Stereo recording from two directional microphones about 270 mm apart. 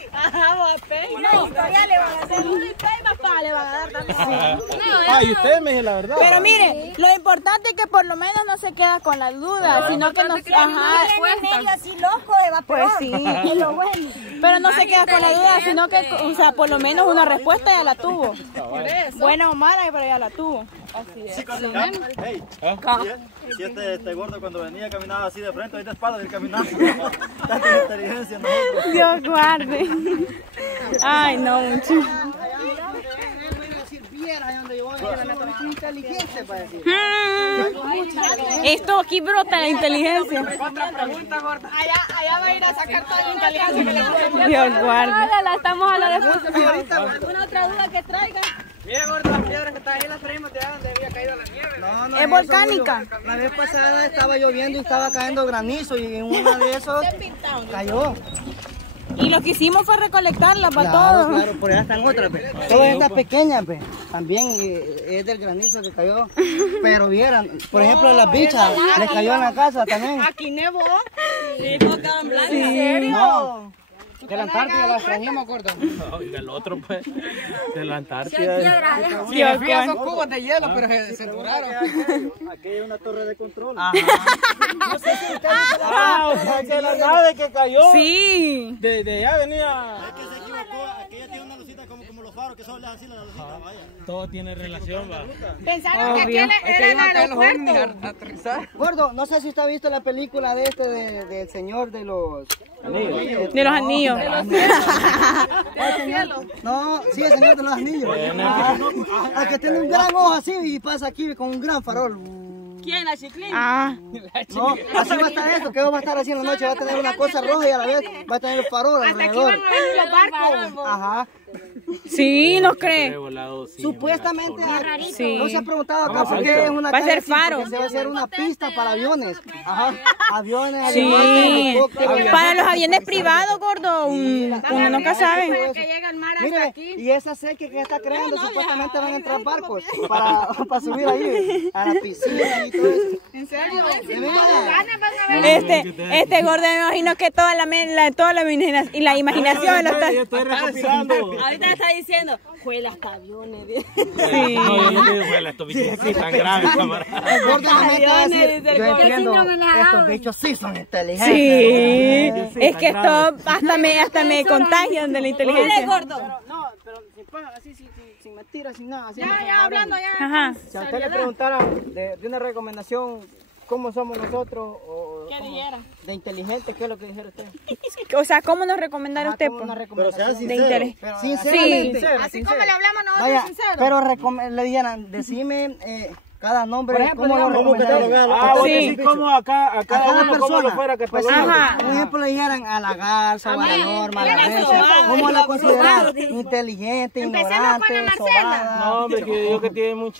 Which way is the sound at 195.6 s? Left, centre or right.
Left.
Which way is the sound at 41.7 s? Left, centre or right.
Centre.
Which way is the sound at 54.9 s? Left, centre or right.
Centre.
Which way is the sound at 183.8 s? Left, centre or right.
Centre.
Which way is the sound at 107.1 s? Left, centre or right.
Left.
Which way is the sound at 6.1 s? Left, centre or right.
Left.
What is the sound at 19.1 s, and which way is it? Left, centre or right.
A woman's voice, left.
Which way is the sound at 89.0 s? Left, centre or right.
Centre.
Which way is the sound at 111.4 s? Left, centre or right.
Centre.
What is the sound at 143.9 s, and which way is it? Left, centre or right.
Speech, centre.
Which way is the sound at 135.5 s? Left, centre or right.
Left.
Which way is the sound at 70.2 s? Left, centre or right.
Left.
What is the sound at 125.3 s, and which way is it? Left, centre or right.
A man's voice, centre.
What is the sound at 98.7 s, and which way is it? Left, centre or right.
Speech, centre.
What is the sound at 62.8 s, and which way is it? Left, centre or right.
Speech, left.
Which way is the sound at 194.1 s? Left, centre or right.
Left.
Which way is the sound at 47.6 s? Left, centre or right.
Left.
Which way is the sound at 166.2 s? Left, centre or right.
Centre.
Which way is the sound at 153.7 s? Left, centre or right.
Centre.